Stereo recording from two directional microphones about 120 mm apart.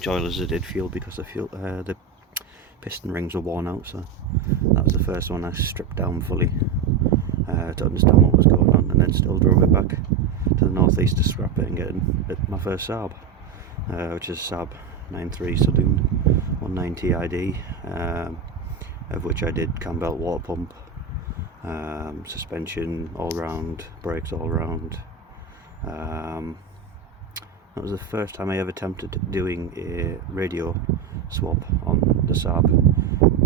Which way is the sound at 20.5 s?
30° right (ahead or behind).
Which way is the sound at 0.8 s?
15° right (ahead or behind).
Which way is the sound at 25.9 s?
25° right (ahead or behind).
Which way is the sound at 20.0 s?
20° right (ahead or behind).